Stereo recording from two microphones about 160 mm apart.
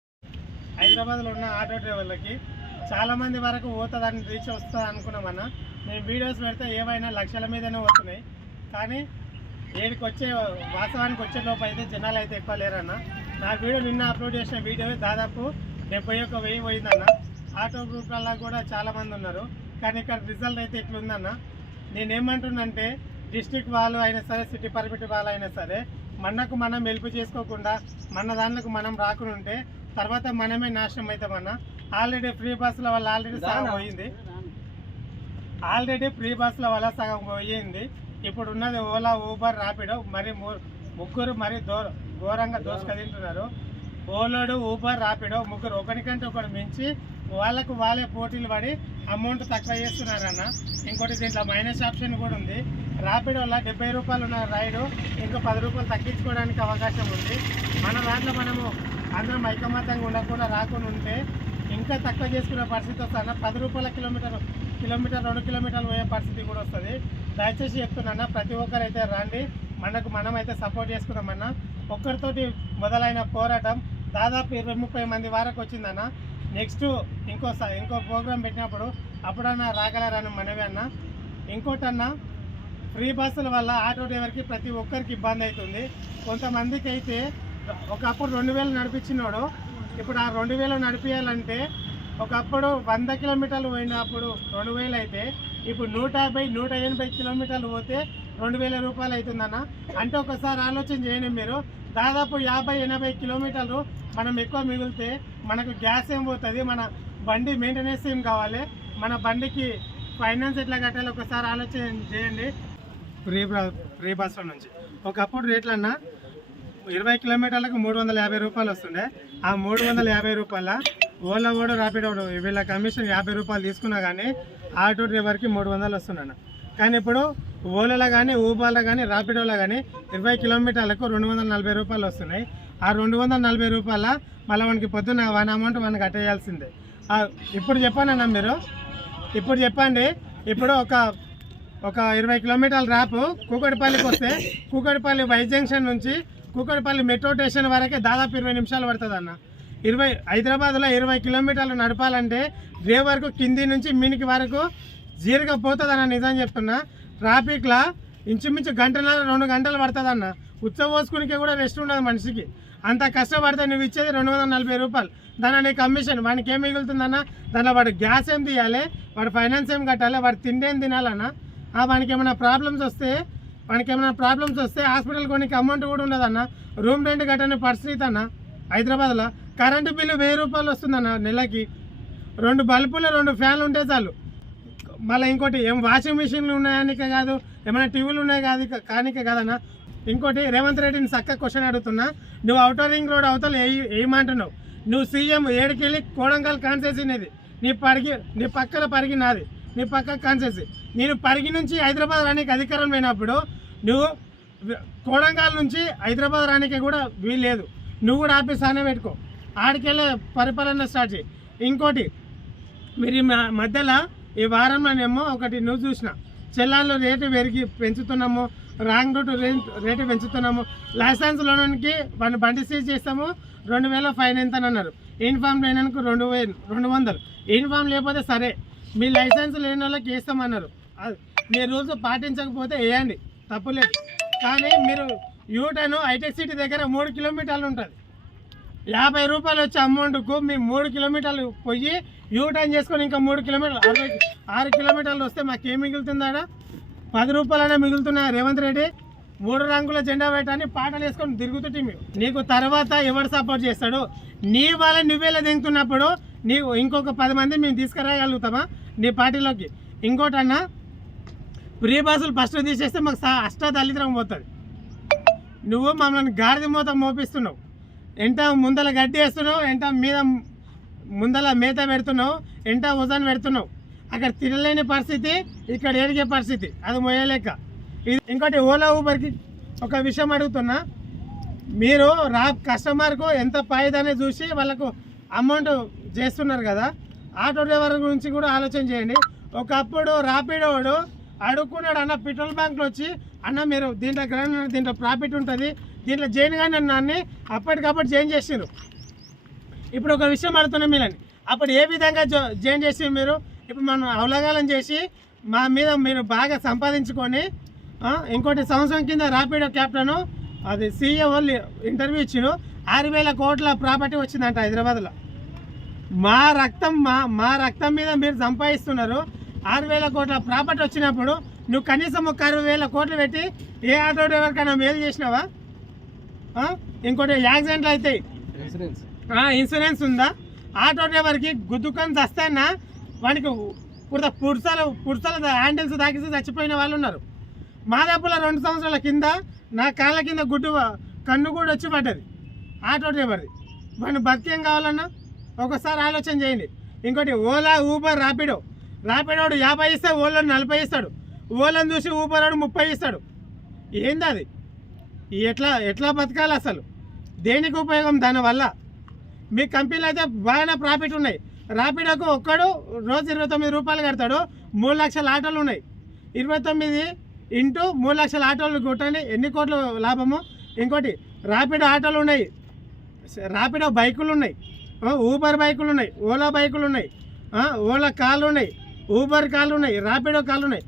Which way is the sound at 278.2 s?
10° right (ahead or behind).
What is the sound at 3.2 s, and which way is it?
Speech, 35° left (ahead or behind).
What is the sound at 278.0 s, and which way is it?
Vehicle, 5° left (ahead or behind).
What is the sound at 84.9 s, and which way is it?
Speech, 50° left (ahead or behind).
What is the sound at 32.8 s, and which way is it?
Speech, 30° left (ahead or behind).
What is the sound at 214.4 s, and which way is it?
Speech, 5° left (ahead or behind).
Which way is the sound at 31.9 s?
35° left (ahead or behind).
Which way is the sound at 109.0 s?
5° left (ahead or behind).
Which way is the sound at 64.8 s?
25° left (ahead or behind).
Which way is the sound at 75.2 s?
45° left (ahead or behind).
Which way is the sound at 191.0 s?
20° left (ahead or behind).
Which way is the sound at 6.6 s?
40° left (ahead or behind).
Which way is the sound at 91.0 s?
25° left (ahead or behind).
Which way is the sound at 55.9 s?
Centre (ahead or behind).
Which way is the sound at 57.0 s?
60° left (ahead or behind).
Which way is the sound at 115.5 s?
30° left (ahead or behind).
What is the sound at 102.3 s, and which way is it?
A woman's voice, 20° left (ahead or behind).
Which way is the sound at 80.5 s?
45° left (ahead or behind).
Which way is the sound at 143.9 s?
50° left (ahead or behind).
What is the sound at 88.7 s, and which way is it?
Speech, 25° left (ahead or behind).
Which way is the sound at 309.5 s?
5° right (ahead or behind).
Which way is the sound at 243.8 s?
70° right (ahead or behind).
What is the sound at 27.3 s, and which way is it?
Speech, 15° left (ahead or behind).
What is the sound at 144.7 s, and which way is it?
A man's voice, 5° left (ahead or behind).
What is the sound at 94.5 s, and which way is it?
Speech, 25° left (ahead or behind).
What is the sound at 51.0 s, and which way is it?
Speech, 80° left.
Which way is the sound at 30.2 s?
70° left (ahead or behind).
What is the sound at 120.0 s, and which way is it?
A man's voice, 10° right (ahead or behind).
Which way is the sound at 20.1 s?
40° left (ahead or behind).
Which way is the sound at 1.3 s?
40° left (ahead or behind).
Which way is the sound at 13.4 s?
35° left (ahead or behind).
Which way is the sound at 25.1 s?
15° left (ahead or behind).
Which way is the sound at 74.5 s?
20° left (ahead or behind).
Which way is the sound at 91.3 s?
Centre (ahead or behind).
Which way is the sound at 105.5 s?
20° left (ahead or behind).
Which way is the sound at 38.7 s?
25° left (ahead or behind).